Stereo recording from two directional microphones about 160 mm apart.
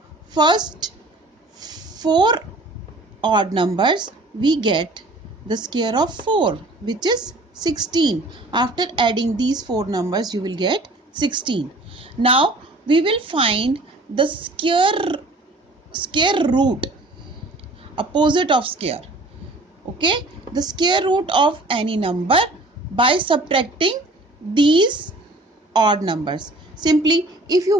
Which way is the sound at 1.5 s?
25° right (ahead or behind).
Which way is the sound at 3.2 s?
30° right (ahead or behind).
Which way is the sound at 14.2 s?
30° right (ahead or behind).